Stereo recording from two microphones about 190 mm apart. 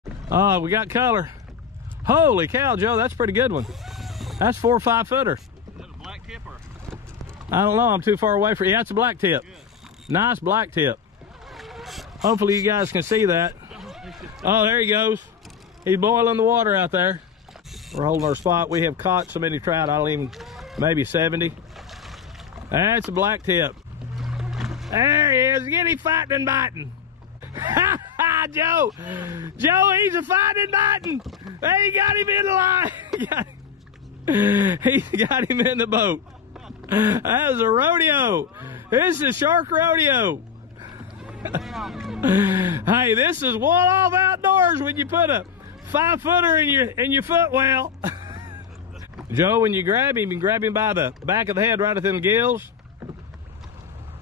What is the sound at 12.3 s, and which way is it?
Speech, 20° right (ahead or behind).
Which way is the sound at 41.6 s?
Centre (ahead or behind).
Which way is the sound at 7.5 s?
15° right (ahead or behind).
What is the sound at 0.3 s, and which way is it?
Speech, 15° right (ahead or behind).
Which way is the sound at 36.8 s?
15° right (ahead or behind).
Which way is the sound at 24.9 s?
15° right (ahead or behind).